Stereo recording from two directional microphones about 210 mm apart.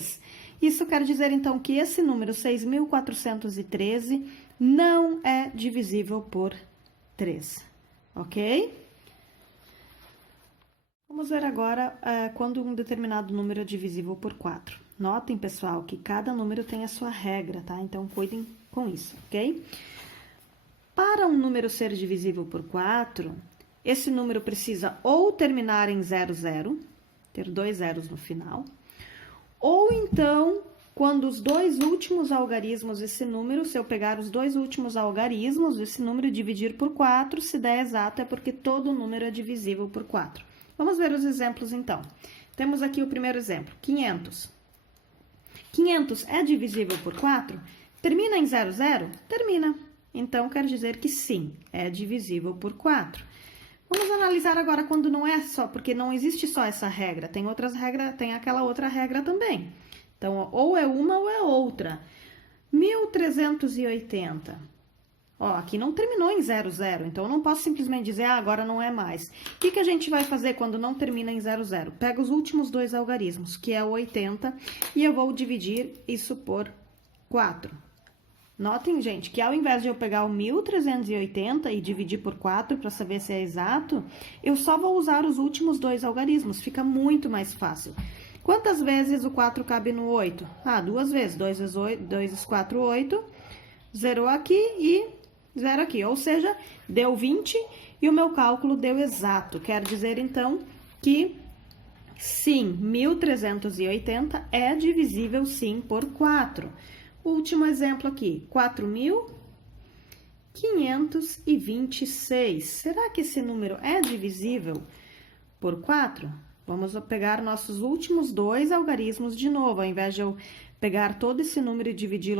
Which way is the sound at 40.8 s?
45° right (ahead or behind).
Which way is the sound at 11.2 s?
35° right (ahead or behind).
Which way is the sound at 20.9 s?
45° right (ahead or behind).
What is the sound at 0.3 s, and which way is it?
Speech, 35° right (ahead or behind).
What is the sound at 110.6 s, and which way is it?
A woman's voice, 45° right (ahead or behind).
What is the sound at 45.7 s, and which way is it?
A woman's voice, 45° right (ahead or behind).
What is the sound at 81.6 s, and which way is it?
A woman's voice, 35° right (ahead or behind).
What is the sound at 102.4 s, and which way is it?
A woman's voice, 45° right (ahead or behind).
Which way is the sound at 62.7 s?
45° right (ahead or behind).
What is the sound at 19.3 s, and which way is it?
Speech, 40° right (ahead or behind).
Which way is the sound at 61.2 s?
45° right (ahead or behind).